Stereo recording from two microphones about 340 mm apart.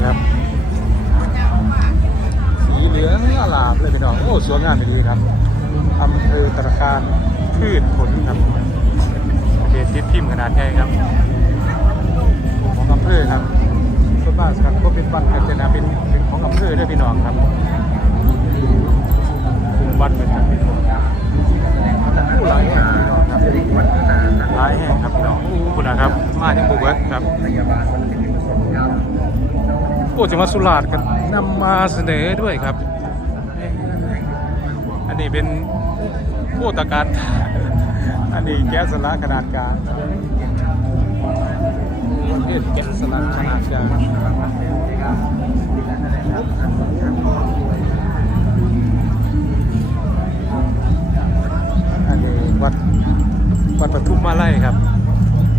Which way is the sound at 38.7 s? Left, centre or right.
Centre.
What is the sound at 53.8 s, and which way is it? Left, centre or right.
Speech, centre.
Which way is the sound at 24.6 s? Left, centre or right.
Centre.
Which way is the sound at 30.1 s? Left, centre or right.
Centre.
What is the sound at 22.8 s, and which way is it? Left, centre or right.
Vehicle, right.